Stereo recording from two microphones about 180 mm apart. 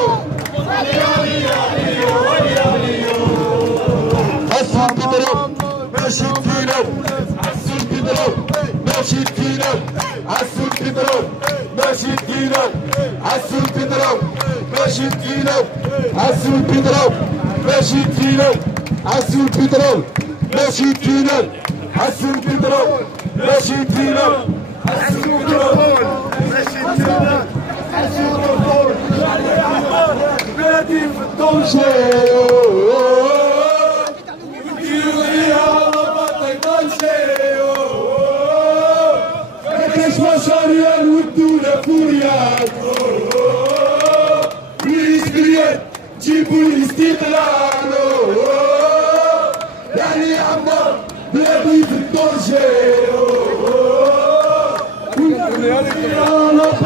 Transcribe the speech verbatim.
ماشي تضرب ماشي تضرب عالسول تضرب ماشي تضرب عالسول تضرب ماشي تضرب عالسول تضرب ماشي تضرب عالسول تضرب ماشي تضرب عالسول تضرب ماشي تضرب عالسول تضرب ماشي تضرب عالسول تضرب ماشي تضرب عالسول تضرب بلادي في الدنجي مشاريع والدولة فوريات والإسبريات جيبوا الاستقلال يعني عمار بلادي في الدنجي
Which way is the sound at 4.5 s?
Centre (ahead or behind).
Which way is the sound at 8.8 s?
5° right (ahead or behind).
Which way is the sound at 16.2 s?
5° left (ahead or behind).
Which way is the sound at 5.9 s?
15° right (ahead or behind).